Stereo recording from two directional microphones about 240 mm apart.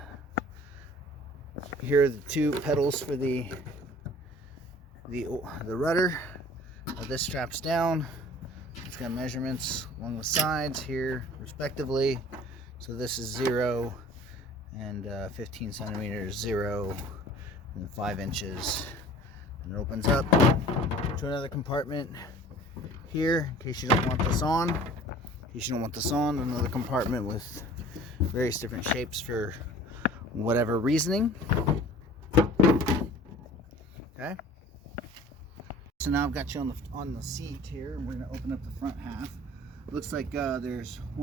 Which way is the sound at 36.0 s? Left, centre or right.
Centre.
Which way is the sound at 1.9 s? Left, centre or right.
Centre.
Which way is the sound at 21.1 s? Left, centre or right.
Centre.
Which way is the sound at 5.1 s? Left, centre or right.
Centre.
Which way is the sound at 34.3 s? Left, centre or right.
Centre.